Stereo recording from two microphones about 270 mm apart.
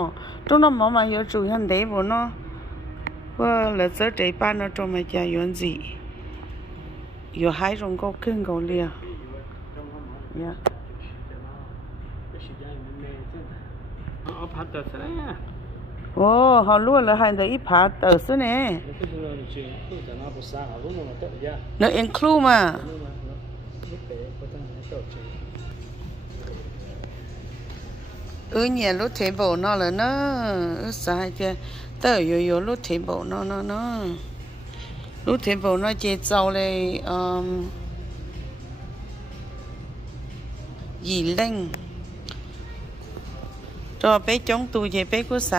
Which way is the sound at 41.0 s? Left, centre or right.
Centre.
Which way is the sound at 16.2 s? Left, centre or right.
Centre.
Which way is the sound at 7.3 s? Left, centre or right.
Centre.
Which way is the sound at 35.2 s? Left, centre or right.
Centre.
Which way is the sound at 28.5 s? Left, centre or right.
Centre.